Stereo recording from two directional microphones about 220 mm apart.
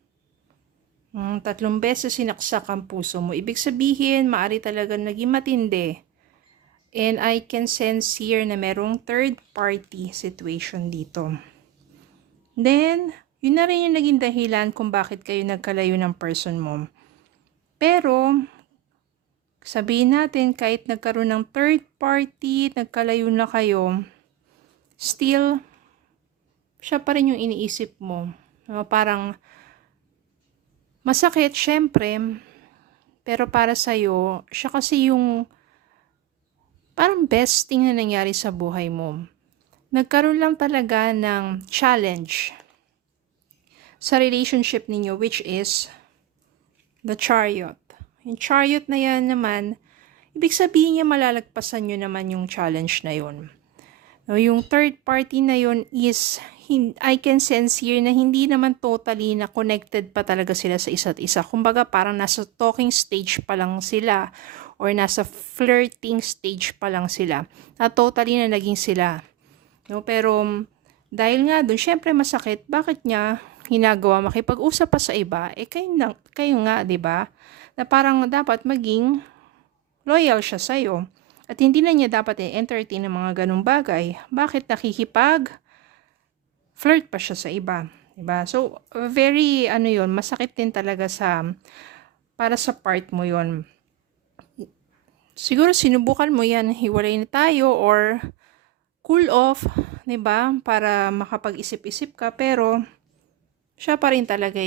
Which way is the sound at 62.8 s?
45° right (ahead or behind).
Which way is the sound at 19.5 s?
50° right (ahead or behind).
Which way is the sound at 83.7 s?
50° right (ahead or behind).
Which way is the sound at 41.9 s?
40° right (ahead or behind).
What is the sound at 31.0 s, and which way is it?
Speech, 45° right (ahead or behind).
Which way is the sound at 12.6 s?
45° right (ahead or behind).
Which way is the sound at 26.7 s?
35° right (ahead or behind).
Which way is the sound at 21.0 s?
50° right (ahead or behind).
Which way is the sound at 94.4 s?
50° right (ahead or behind).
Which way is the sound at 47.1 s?
40° right (ahead or behind).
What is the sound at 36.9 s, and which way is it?
Speech, 45° right (ahead or behind).